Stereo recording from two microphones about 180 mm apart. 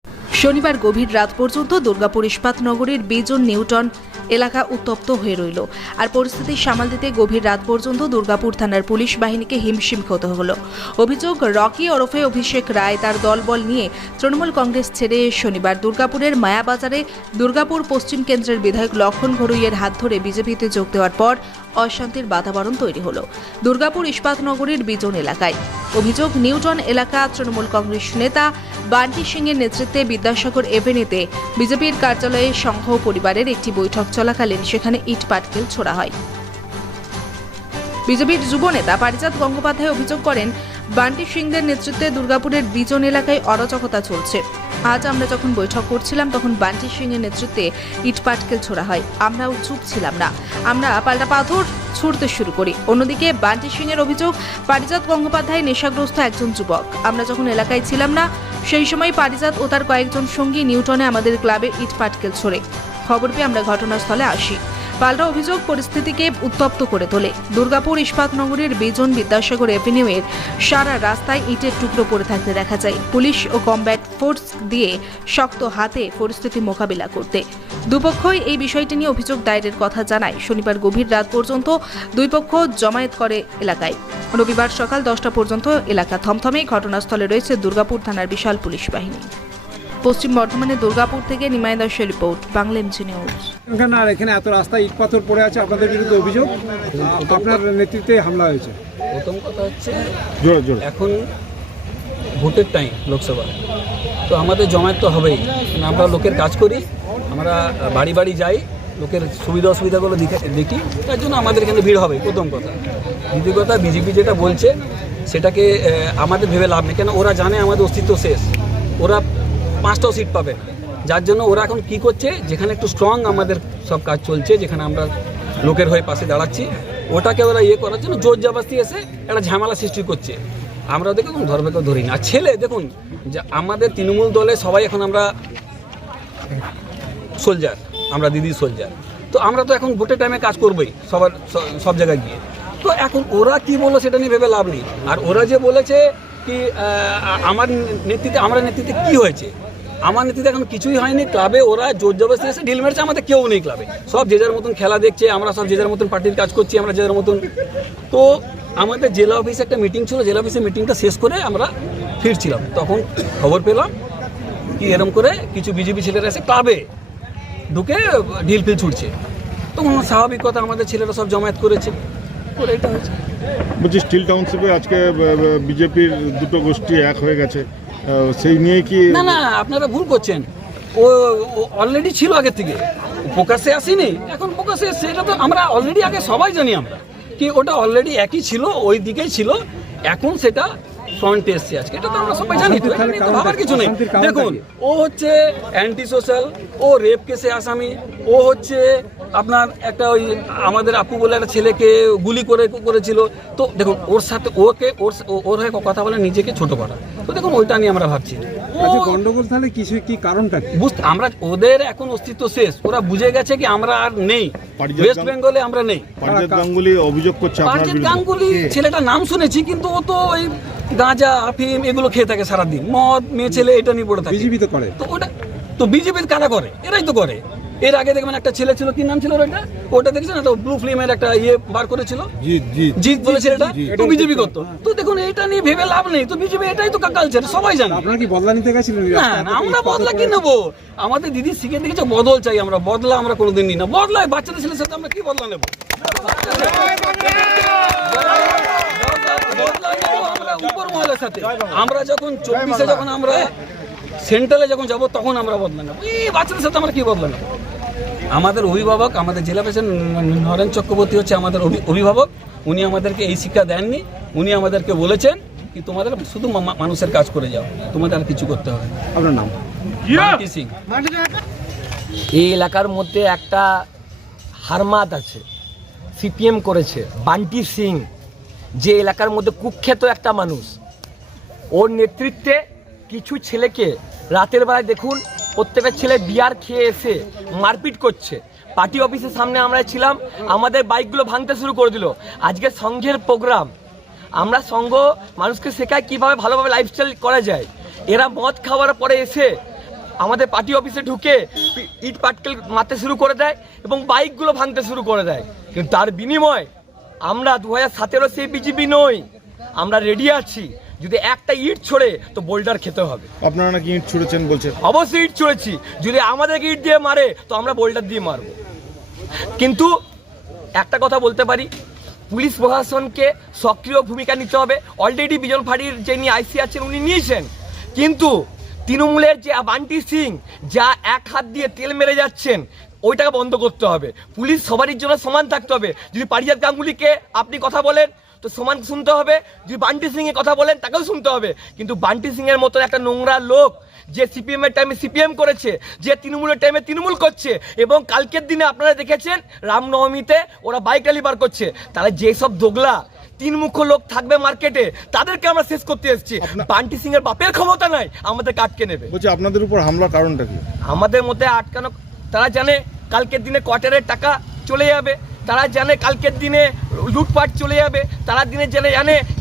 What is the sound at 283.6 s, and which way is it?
A man's voice, 5° right (ahead or behind).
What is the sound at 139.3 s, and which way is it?
A man's voice, 5° right (ahead or behind).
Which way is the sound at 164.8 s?
15° right (ahead or behind).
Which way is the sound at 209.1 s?
85° left.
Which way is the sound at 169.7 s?
15° right (ahead or behind).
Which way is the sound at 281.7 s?
10° right (ahead or behind).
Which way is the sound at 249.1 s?
70° right (ahead or behind).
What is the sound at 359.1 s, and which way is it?
Speech, 65° left (ahead or behind).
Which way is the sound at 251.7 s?
5° right (ahead or behind).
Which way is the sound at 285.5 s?
5° right (ahead or behind).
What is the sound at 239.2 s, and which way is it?
Speech, 10° right (ahead or behind).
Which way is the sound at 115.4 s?
Centre (ahead or behind).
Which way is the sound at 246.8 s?
70° right (ahead or behind).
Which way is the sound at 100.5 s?
40° left (ahead or behind).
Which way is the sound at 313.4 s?
60° left (ahead or behind).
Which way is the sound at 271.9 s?
5° right (ahead or behind).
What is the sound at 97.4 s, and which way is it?
Speech, 65° left (ahead or behind).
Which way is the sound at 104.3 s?
5° right (ahead or behind).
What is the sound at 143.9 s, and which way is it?
A man's voice, 5° right (ahead or behind).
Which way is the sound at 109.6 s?
15° right (ahead or behind).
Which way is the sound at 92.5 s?
Centre (ahead or behind).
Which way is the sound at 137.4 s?
Centre (ahead or behind).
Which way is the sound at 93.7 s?
85° left.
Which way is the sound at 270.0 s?
5° right (ahead or behind).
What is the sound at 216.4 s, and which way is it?
Speech, 40° left (ahead or behind).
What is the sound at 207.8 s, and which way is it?
A man's voice, 5° right (ahead or behind).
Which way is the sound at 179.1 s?
Centre (ahead or behind).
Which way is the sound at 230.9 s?
5° right (ahead or behind).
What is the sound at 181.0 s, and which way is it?
Speech, 10° right (ahead or behind).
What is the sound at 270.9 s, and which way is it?
Speech, 60° right (ahead or behind).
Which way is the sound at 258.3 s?
15° right (ahead or behind).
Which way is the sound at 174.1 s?
40° left (ahead or behind).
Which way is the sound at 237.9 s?
75° left (ahead or behind).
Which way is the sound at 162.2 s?
Centre (ahead or behind).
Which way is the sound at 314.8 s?
5° right (ahead or behind).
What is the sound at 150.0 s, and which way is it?
A man's voice, 10° right (ahead or behind).